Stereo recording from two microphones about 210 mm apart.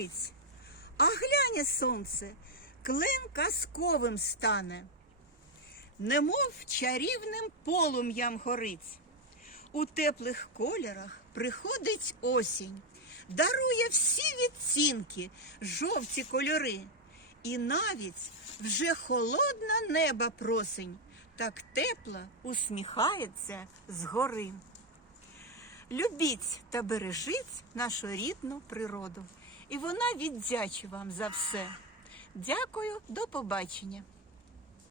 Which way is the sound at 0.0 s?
50° left (ahead or behind).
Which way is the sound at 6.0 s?
60° left (ahead or behind).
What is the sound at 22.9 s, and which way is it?
A woman's voice, 25° left (ahead or behind).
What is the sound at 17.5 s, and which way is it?
Speech, 50° left (ahead or behind).